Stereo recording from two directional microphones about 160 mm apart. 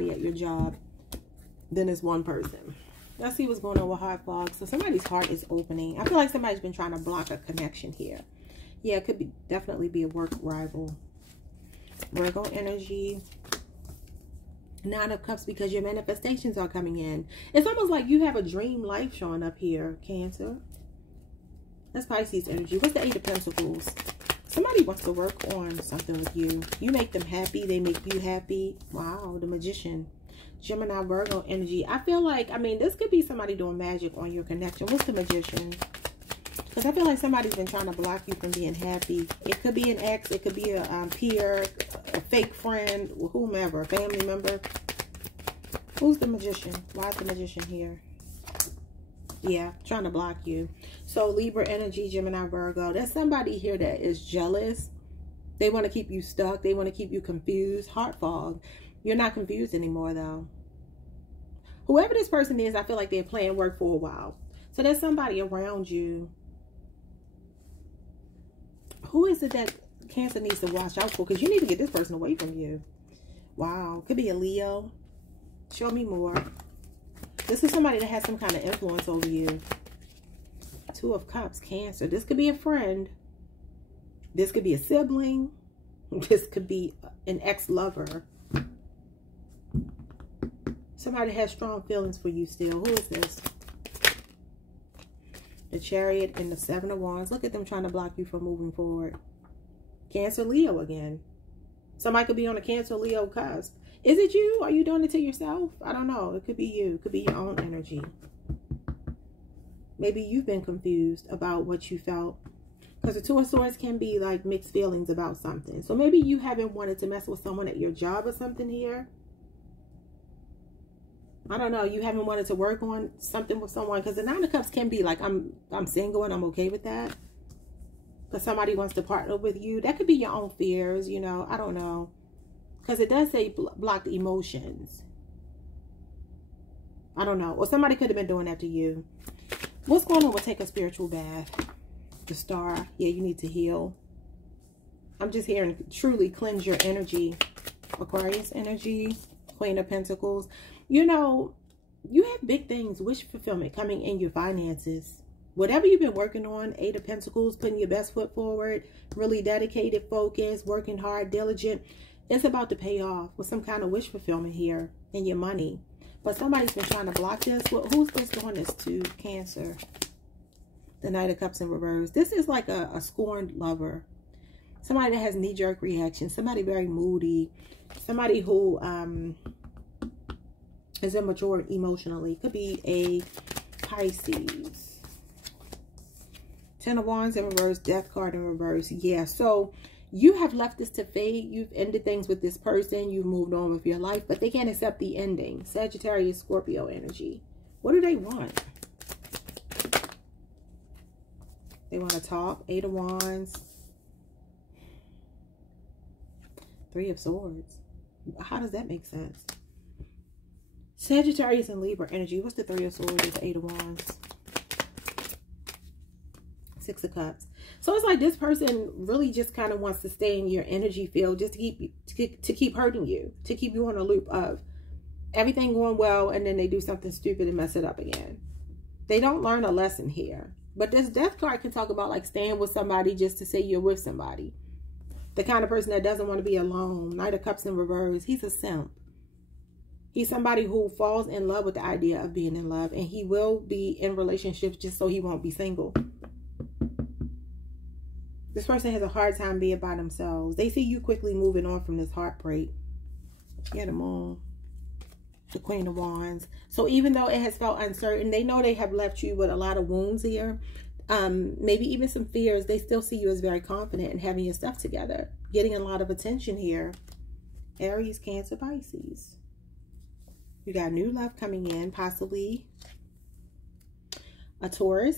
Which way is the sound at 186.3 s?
40° left (ahead or behind).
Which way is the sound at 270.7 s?
45° left (ahead or behind).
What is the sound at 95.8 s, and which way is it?
Speech, 40° left (ahead or behind).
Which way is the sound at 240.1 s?
35° left (ahead or behind).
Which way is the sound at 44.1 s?
15° left (ahead or behind).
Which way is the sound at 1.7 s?
40° left (ahead or behind).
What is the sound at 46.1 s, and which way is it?
Speech, 15° left (ahead or behind).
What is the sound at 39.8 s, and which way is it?
Speech, 45° left (ahead or behind).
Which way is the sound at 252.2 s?
40° left (ahead or behind).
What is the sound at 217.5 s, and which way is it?
Speech, 35° left (ahead or behind).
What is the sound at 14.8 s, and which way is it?
Speech, 40° left (ahead or behind).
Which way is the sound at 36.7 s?
45° left (ahead or behind).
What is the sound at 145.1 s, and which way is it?
Speech, 40° left (ahead or behind).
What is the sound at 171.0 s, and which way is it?
Speech, 45° left (ahead or behind).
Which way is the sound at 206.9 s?
40° left (ahead or behind).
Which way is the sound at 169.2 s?
45° left (ahead or behind).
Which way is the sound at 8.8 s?
45° left (ahead or behind).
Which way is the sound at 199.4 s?
15° left (ahead or behind).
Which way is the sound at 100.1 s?
35° left (ahead or behind).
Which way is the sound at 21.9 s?
35° left (ahead or behind).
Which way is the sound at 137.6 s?
40° left (ahead or behind).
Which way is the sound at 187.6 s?
45° left (ahead or behind).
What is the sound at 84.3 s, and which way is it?
A woman's voice, 40° left (ahead or behind).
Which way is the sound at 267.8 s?
40° left (ahead or behind).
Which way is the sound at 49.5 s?
45° left (ahead or behind).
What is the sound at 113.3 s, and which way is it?
Speech, 35° left (ahead or behind).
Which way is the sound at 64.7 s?
35° left (ahead or behind).